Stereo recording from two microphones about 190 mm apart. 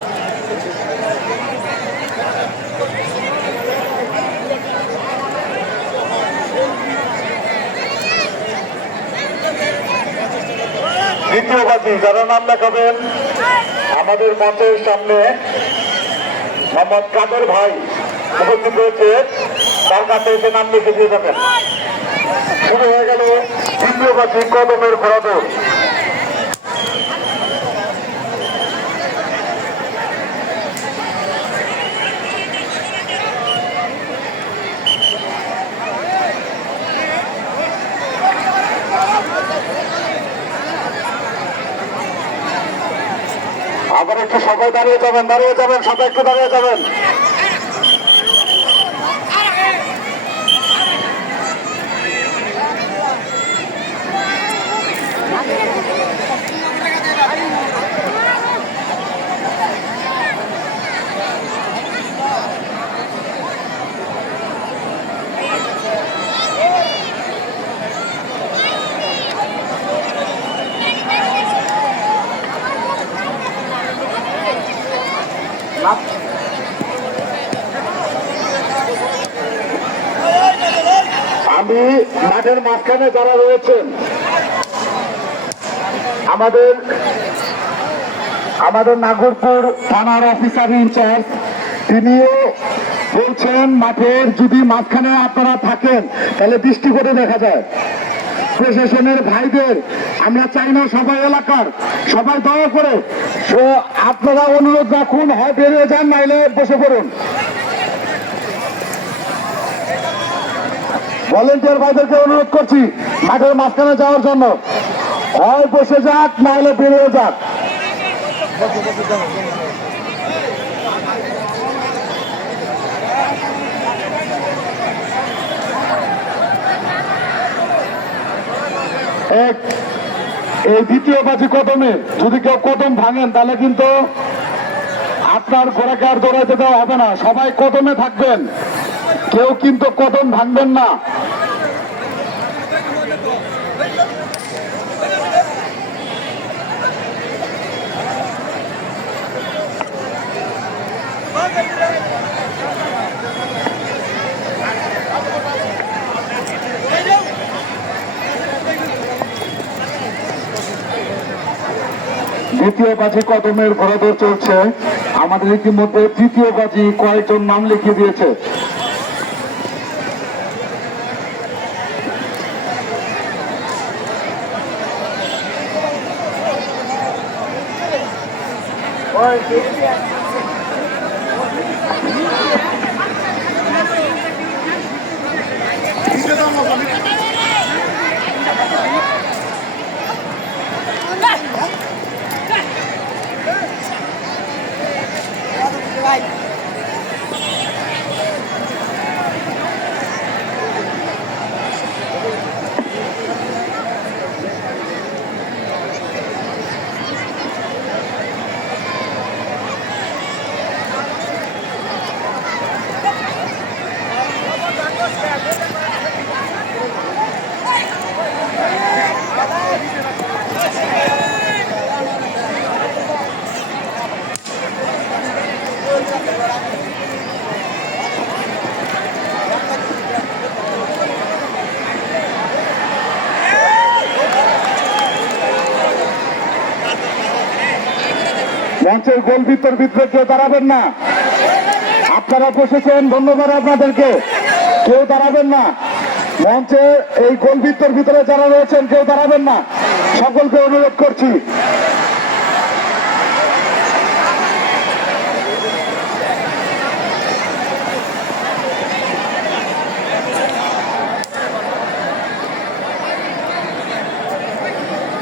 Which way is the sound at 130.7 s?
40° left (ahead or behind).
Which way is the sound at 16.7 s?
45° right (ahead or behind).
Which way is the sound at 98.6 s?
50° left (ahead or behind).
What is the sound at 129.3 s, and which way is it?
Speech, 45° left (ahead or behind).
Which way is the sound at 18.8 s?
45° right (ahead or behind).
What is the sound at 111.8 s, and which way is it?
Speech, 10° left (ahead or behind).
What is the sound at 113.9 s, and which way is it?
A man's voice, 25° left (ahead or behind).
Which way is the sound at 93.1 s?
40° left (ahead or behind).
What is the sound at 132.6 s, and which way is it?
A man's voice, 35° left (ahead or behind).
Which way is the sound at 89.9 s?
50° left (ahead or behind).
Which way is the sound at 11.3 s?
40° right (ahead or behind).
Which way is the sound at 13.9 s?
50° right (ahead or behind).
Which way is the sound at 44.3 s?
50° left (ahead or behind).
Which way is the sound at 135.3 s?
35° left (ahead or behind).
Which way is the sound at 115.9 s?
10° left (ahead or behind).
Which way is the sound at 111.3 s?
30° left (ahead or behind).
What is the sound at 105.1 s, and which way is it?
A man's voice, 45° left (ahead or behind).